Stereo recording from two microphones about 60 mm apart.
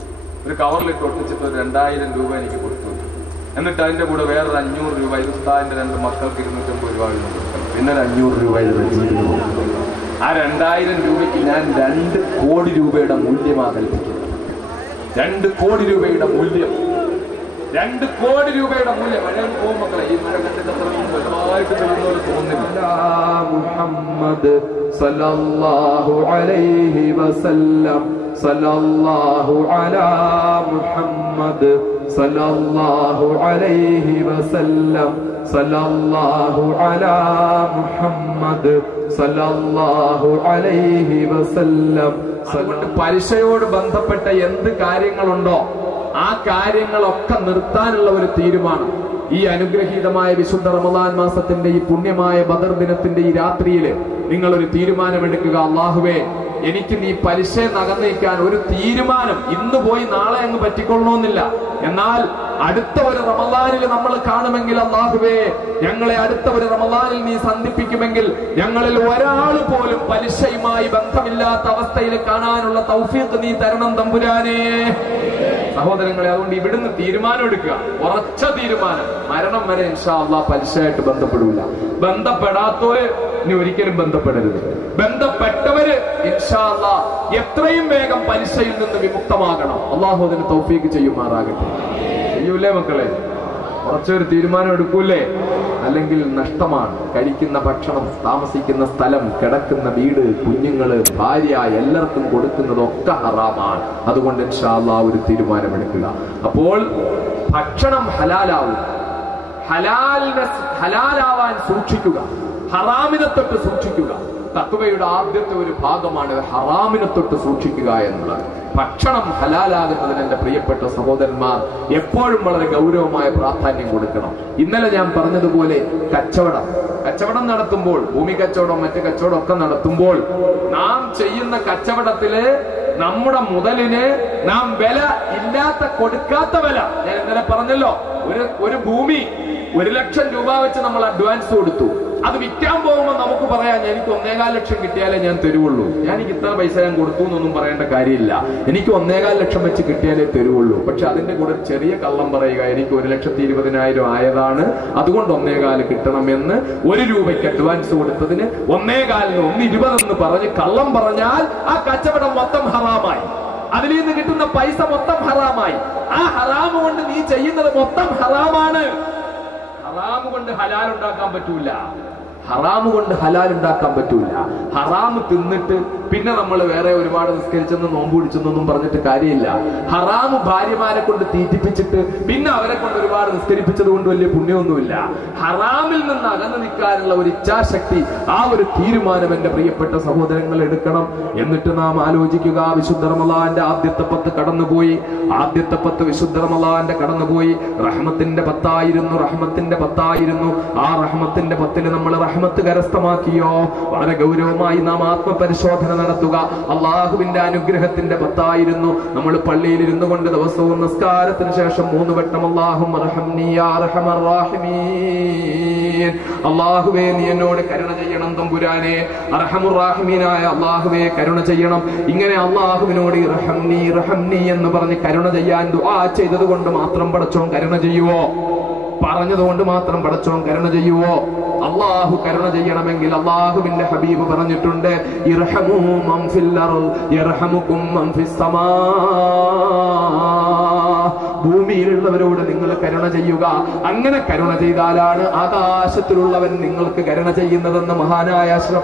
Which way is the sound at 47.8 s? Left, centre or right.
Right.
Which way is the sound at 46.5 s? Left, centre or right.
Left.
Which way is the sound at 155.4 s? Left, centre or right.
Right.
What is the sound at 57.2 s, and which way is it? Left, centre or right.
A man's voice, left.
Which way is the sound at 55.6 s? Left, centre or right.
Left.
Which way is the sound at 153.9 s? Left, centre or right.
Centre.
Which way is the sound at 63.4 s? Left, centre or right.
Left.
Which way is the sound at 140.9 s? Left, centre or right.
Right.